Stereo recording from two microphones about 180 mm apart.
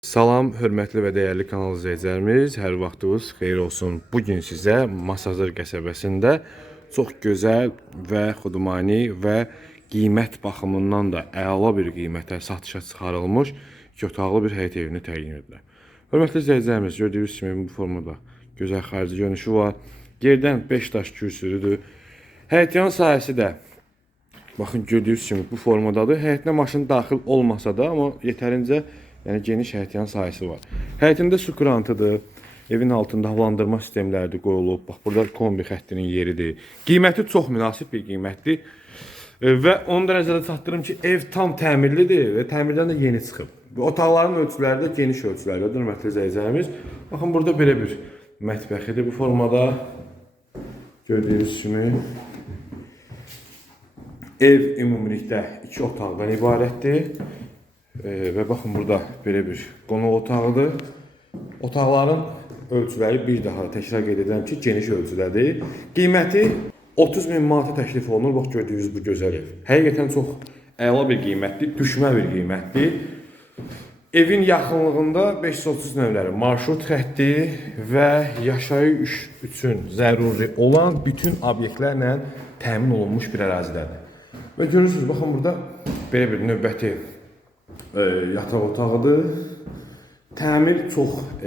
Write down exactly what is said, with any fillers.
Salam, hörmətli və dəyərli kanal izləyicilərimiz, hər vaxtınız xeyir olsun. Bugün sizə Masazır qəsəbəsində çox gözəl və xudmani və qiymət baxımından da əla bir qiymətə satışa çıxarılmış iki otaqlı bir həyət evini təqdim edirəm. Hörmətli izləyicilərimiz, gördüyünüz kimi bu formada gözəl xarici görünüşü var. Yerdən beş daş kürsülüdür. Həyətyan sahəsi də baxın gördüyünüz kimi bu formadadır. Həyətinə maşın daxil olmasa da, amma yetərincə yəni geniş həyətyan sahəsi var. Həyətində su krantıdır. Evin altında havalandırma sistemləri qoyulub. Bax burada kombi xəttinin yeridir. Qiyməti çox münasib bir qiymətdir. Və onu da nəzərdə çatdırım ki, ev tam təmirlidir və təmirdən də yeni çıxıb. Otaqların ölçüləri də geniş ölçülərdir, hörmətli izləyicilərimiz. Baxın burada belə bir mətbəxidir bu formada. Gördüyünüz kimi ev ümumilikdə iki otaqdan ibarətdir. Ee, və baxın burada belə bir qonaq otağıdır. Otaqların ölçüləri bir daha təkrar qeyd edirəm ki, geniş ölçüdədir. Qiyməti otuz min manata təklif olunur. Bax gördüyünüz bu gözəl ev. Həqiqətən çox əla bir qiymətdir, düşmə bir qiymətdir. Evin yaxınlığında beş yüz otuz nömrəli marşrut xətti və yaşayış üçün zəruri olan bütün obyektlərlə təmin olunmuş bir ərazidədir. Və görürsünüz, baxın burada belə bir növbəti E, yataq otağıdır. Təmir çox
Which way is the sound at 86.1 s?
5° left (ahead or behind).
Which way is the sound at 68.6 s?
15° left (ahead or behind).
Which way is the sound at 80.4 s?
25° left (ahead or behind).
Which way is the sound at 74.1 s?
10° left (ahead or behind).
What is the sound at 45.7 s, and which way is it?
A man's voice, 15° left (ahead or behind).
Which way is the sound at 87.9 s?
20° left (ahead or behind).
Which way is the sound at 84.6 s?
25° left (ahead or behind).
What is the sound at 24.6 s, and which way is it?
A man's voice, centre (ahead or behind).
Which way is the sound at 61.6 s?
25° left (ahead or behind).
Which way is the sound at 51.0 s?
25° left (ahead or behind).